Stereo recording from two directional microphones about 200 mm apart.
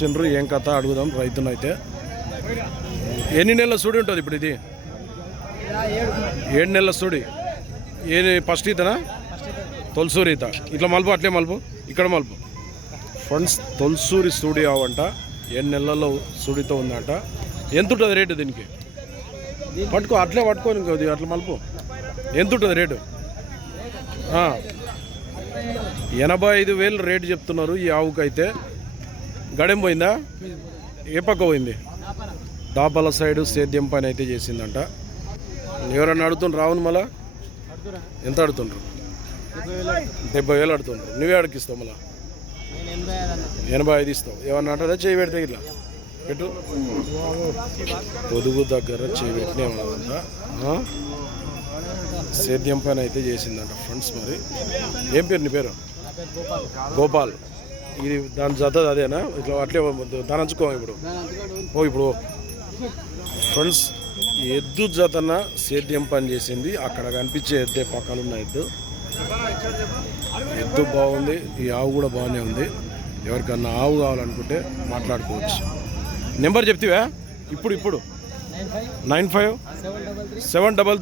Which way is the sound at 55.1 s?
5° right (ahead or behind).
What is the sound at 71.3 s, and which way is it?
Speech, centre (ahead or behind).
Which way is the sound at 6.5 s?
5° right (ahead or behind).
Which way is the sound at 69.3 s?
30° right (ahead or behind).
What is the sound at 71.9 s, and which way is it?
Speech, 15° right (ahead or behind).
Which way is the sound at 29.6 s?
5° right (ahead or behind).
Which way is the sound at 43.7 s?
5° right (ahead or behind).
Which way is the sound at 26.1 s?
Centre (ahead or behind).